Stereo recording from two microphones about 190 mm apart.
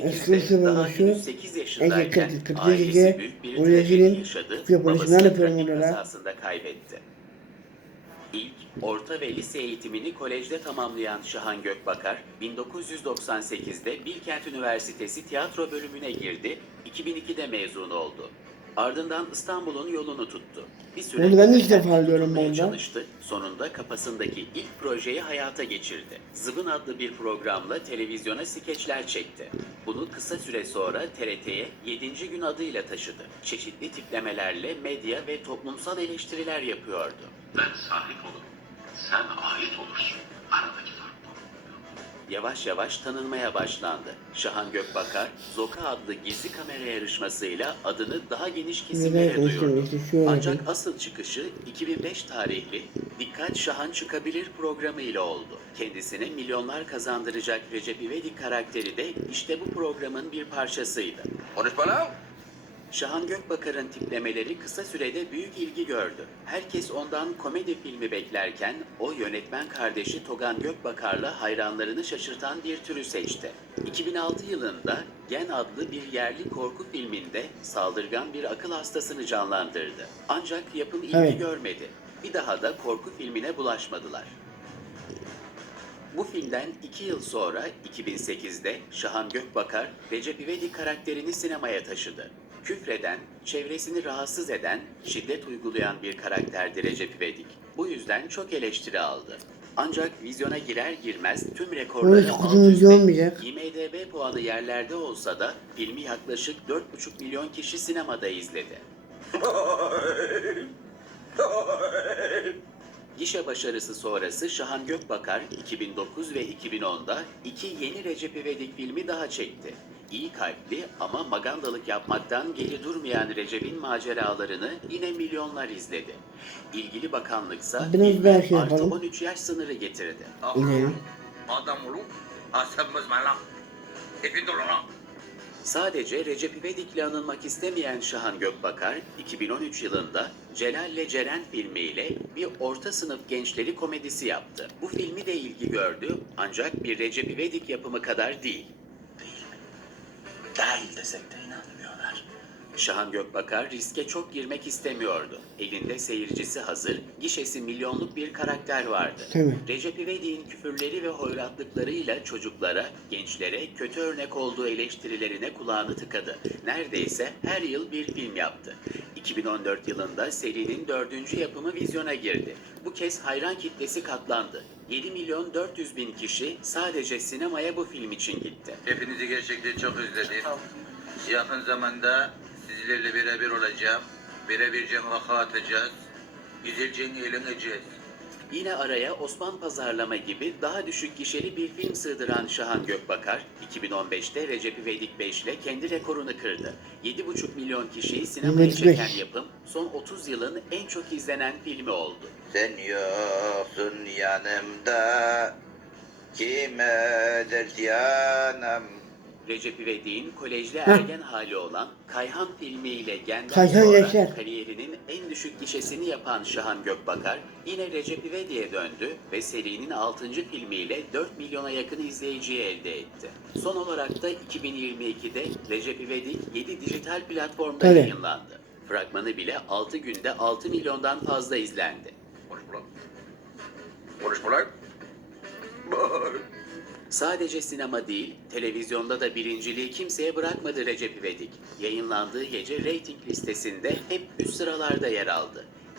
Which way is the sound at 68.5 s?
15° right (ahead or behind).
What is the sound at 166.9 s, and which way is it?
Speech, centre (ahead or behind).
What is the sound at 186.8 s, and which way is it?
Speech, 15° right (ahead or behind).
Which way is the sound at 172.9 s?
15° right (ahead or behind).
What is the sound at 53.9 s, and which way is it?
Speech, centre (ahead or behind).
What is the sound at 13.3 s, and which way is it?
A man's voice, 5° right (ahead or behind).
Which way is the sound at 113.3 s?
15° right (ahead or behind).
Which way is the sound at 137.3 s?
15° right (ahead or behind).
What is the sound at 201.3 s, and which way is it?
A man's voice, 10° right (ahead or behind).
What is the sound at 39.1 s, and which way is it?
A man's voice, 5° right (ahead or behind).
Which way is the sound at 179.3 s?
15° right (ahead or behind).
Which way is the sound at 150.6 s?
15° right (ahead or behind).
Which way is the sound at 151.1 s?
15° right (ahead or behind).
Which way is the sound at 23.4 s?
10° right (ahead or behind).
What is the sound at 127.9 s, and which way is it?
Speech, 50° right (ahead or behind).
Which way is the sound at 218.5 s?
15° right (ahead or behind).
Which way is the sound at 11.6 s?
20° right (ahead or behind).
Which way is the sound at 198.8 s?
45° right (ahead or behind).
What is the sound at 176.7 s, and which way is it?
Speech, 15° right (ahead or behind).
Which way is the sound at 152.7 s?
15° right (ahead or behind).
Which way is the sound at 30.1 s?
10° right (ahead or behind).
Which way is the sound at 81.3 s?
15° right (ahead or behind).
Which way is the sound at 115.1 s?
15° right (ahead or behind).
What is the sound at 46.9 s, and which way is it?
Speech, 10° right (ahead or behind).